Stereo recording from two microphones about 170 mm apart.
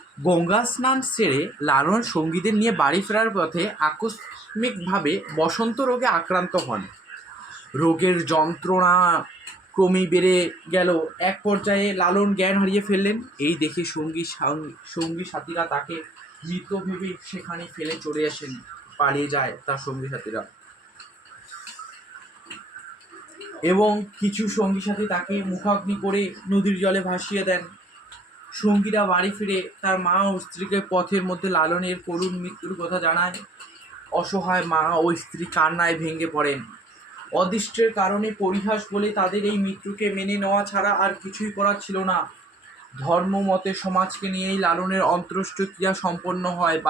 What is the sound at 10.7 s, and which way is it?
Speech, 15° left (ahead or behind).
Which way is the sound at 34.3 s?
5° left (ahead or behind).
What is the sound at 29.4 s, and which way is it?
Speech, 50° left (ahead or behind).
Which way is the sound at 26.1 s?
40° left (ahead or behind).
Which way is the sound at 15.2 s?
15° left (ahead or behind).